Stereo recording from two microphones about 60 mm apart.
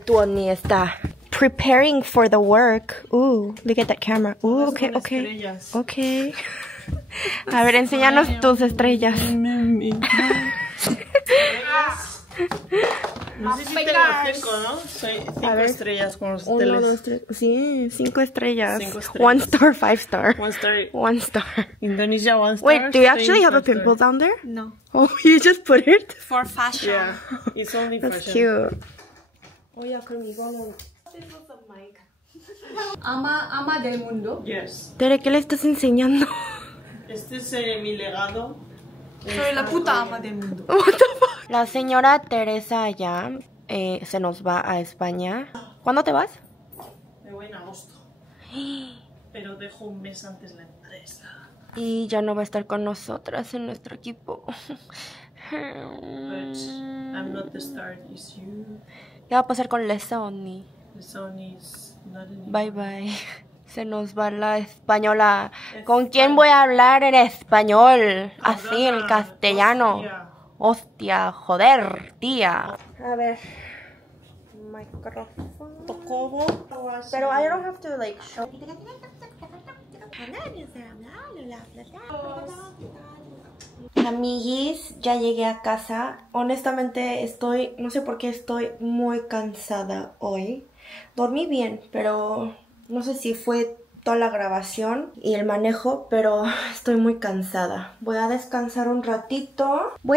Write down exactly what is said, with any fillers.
Tu Oni está preparing for the work. Ooh, look at that camera. Ooh, okay, okay. Okay. A ver, enséñanos tus estrellas. No sé si tengo cinco, ¿no? Soy cinco estrellas con los hoteles. Uno, dos, tres. Sí, cinco estrellas. cinco estrellas. One star, five star. One star. One star. Indonesia, one star. Wait, do you actually have a pimple down there? No. Oh, you just put it? For fashion. Yeah, it's only fashion. That's cute. Oh yeah, 그럼 이거는 This was a mic. Ama, ama del mundo. Yes. Tere, ¿qué le estás enseñando? Este es eh, mi legado. Soy la puta ama del mundo. What the fuck? La señora Teresa allá eh, se nos va a España. ¿Cuándo te vas? Me voy en agosto. Pero dejo un mes antes la empresa. Y ya no va a estar con nosotras en nuestro equipo. But I'm not the star, it's you. ¿Qué va a pasar con Lesoni? Lesoni is not anymore. Bye bye. Se nos va la española. Es ¿Con quién voy a hablar en español? Así, en castellano. Hostia. Hostia, joder, tía. A ver. Micrófono. Tocobo. Pero I don't have to like show. Amiguis, ya llegué a casa. Honestamente estoy, no sé por qué estoy muy cansada hoy. Dormí bien, pero no sé si fue toda la grabación y el manejo, pero estoy muy cansada. Voy a descansar un ratito. Voy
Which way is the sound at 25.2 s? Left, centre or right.
Left.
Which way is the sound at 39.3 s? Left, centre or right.
Centre.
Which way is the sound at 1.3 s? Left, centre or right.
Centre.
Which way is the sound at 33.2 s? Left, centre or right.
Right.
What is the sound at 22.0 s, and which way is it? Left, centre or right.
Speech, left.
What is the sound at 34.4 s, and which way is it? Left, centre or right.
Speech, centre.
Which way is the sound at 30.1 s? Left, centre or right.
Left.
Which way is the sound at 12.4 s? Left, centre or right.
Centre.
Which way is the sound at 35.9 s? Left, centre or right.
Centre.